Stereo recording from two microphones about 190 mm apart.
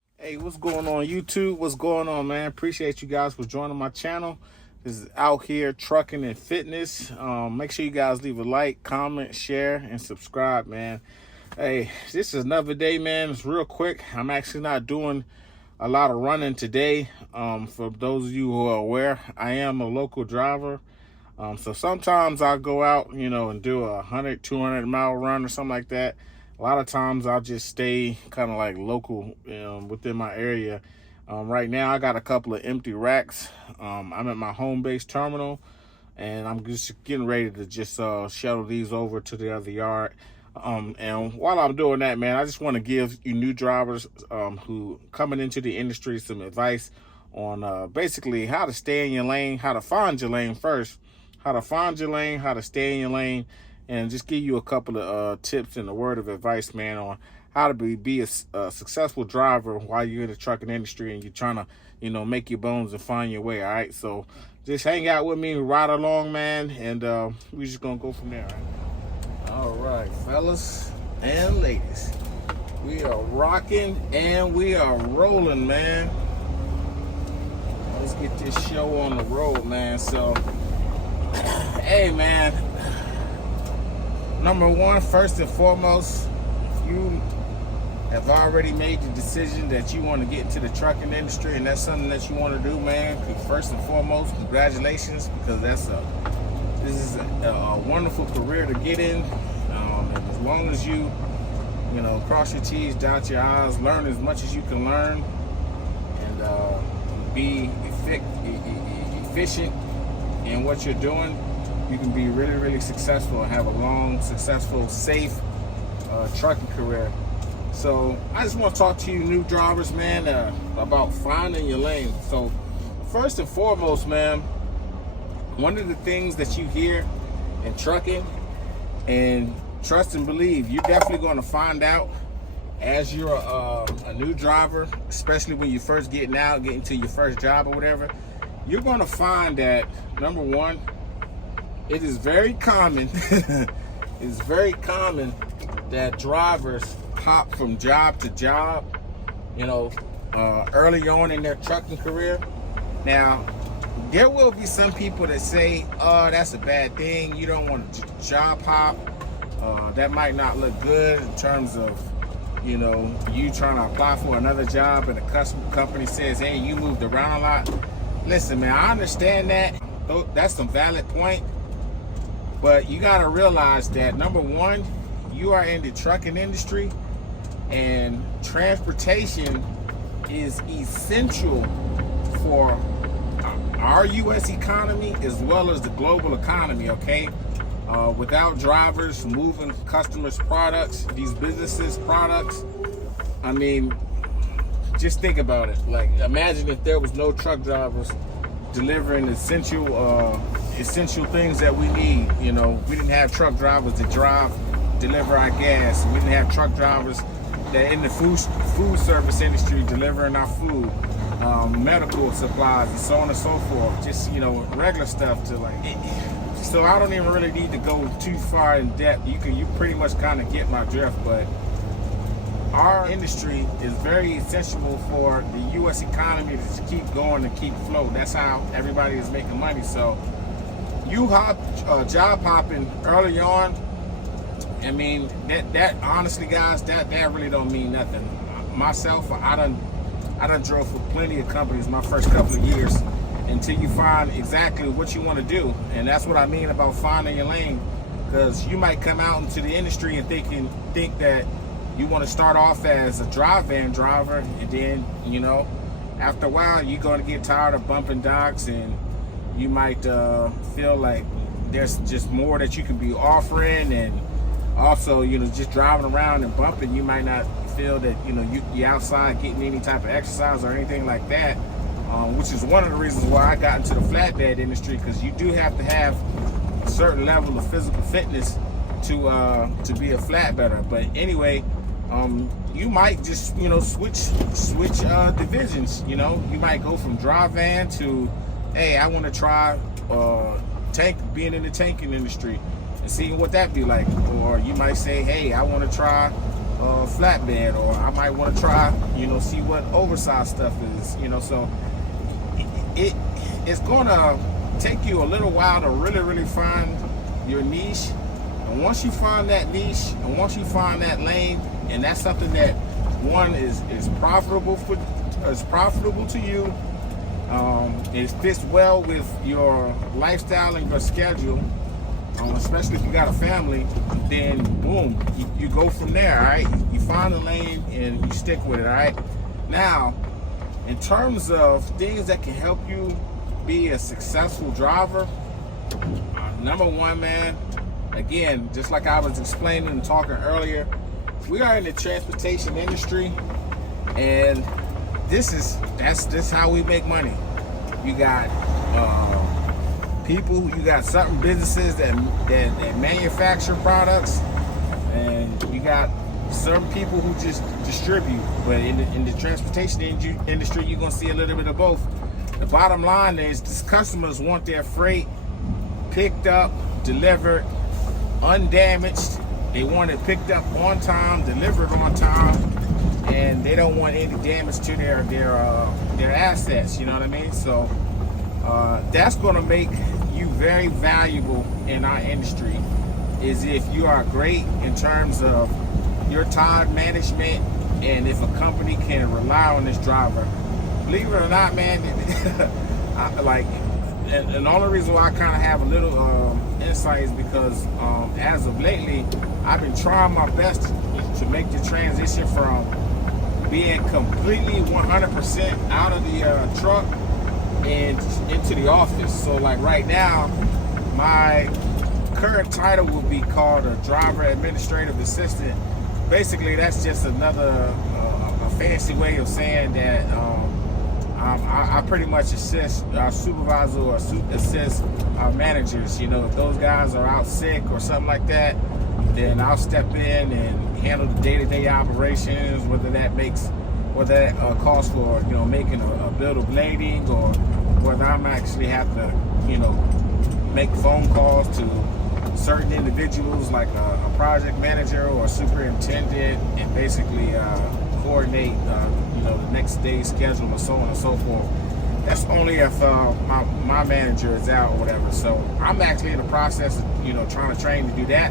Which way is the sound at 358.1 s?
60° left (ahead or behind).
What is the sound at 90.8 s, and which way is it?
Speech, 60° left (ahead or behind).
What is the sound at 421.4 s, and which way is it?
Speech, 65° left (ahead or behind).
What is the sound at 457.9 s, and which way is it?
Speech, 60° left (ahead or behind).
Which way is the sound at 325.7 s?
60° left (ahead or behind).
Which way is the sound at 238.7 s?
65° left (ahead or behind).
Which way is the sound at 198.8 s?
60° left (ahead or behind).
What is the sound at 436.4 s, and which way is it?
Speech, 60° left (ahead or behind).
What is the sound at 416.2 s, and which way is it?
Speech, 60° left (ahead or behind).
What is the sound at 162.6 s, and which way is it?
Speech, 60° left (ahead or behind).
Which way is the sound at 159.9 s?
60° left (ahead or behind).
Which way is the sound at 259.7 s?
65° left (ahead or behind).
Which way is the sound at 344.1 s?
60° left (ahead or behind).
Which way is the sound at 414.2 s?
60° left (ahead or behind).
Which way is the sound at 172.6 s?
60° left (ahead or behind).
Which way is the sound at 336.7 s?
60° left (ahead or behind).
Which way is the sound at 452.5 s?
60° left (ahead or behind).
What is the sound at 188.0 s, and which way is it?
Speech, 65° left (ahead or behind).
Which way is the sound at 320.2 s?
60° left (ahead or behind).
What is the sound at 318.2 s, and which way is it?
Speech, 60° left (ahead or behind).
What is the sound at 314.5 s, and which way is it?
Speech, 60° left (ahead or behind).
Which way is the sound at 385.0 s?
60° left (ahead or behind).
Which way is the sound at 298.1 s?
60° left (ahead or behind).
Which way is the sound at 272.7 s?
60° left (ahead or behind).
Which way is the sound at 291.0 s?
60° left (ahead or behind).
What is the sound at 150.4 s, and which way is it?
Speech, 65° left (ahead or behind).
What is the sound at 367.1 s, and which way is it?
Speech, 60° left (ahead or behind).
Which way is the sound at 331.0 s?
60° left (ahead or behind).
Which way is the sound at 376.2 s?
60° left (ahead or behind).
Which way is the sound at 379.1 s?
60° left (ahead or behind).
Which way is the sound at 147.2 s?
65° left (ahead or behind).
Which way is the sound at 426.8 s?
65° left (ahead or behind).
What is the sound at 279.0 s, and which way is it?
Speech, 60° left (ahead or behind).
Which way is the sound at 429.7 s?
60° left (ahead or behind).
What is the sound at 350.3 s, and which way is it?
A man's voice, 60° left (ahead or behind).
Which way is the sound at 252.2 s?
65° left (ahead or behind).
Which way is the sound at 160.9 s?
55° left (ahead or behind).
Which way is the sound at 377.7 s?
65° left (ahead or behind).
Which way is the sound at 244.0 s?
65° left (ahead or behind).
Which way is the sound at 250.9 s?
60° left (ahead or behind).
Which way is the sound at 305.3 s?
65° left (ahead or behind).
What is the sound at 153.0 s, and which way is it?
Speech, 60° left (ahead or behind).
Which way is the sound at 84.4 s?
65° left (ahead or behind).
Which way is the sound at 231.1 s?
65° left (ahead or behind).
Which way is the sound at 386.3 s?
60° left (ahead or behind).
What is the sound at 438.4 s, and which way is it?
Speech, 60° left (ahead or behind).